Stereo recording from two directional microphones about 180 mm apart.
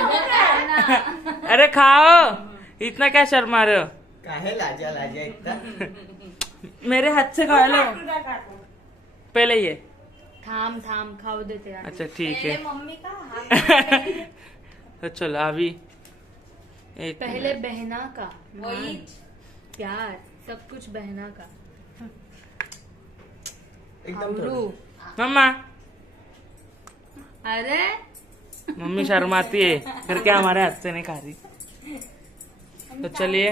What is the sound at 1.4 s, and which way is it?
A man's voice, 10° left (ahead or behind).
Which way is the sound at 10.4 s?
35° right (ahead or behind).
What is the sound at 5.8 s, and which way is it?
A woman's voice, 5° left (ahead or behind).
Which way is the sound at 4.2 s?
80° left.